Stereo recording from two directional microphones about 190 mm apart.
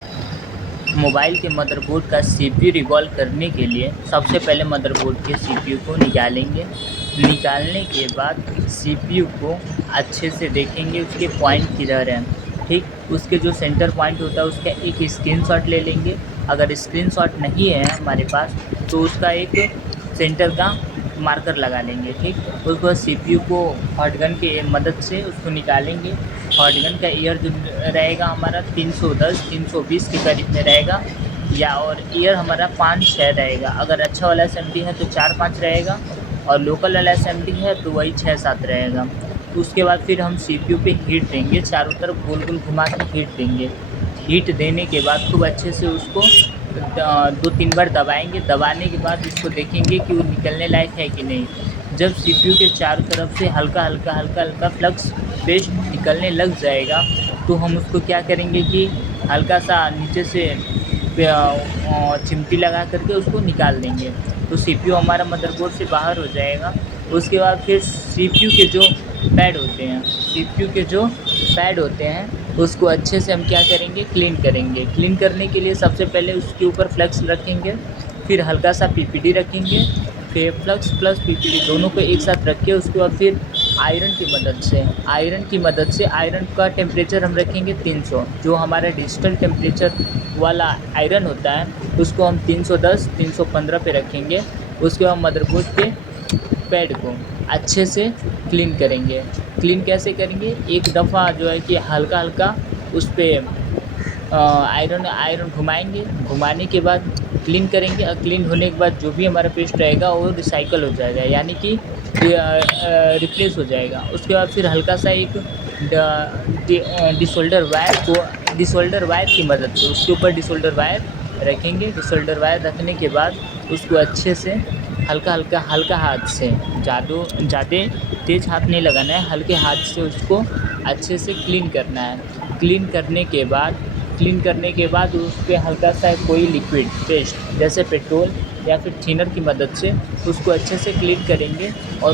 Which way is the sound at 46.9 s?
10° right (ahead or behind).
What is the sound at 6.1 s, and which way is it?
Speech, 15° right (ahead or behind).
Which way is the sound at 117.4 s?
20° right (ahead or behind).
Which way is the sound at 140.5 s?
20° right (ahead or behind).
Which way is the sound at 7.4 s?
15° right (ahead or behind).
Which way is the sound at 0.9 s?
15° right (ahead or behind).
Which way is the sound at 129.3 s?
25° right (ahead or behind).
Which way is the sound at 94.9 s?
20° right (ahead or behind).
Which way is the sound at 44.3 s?
5° right (ahead or behind).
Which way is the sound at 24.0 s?
15° right (ahead or behind).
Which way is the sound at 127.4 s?
40° right (ahead or behind).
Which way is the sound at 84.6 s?
25° right (ahead or behind).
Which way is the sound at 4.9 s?
70° left (ahead or behind).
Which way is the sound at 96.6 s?
25° right (ahead or behind).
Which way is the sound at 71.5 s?
20° right (ahead or behind).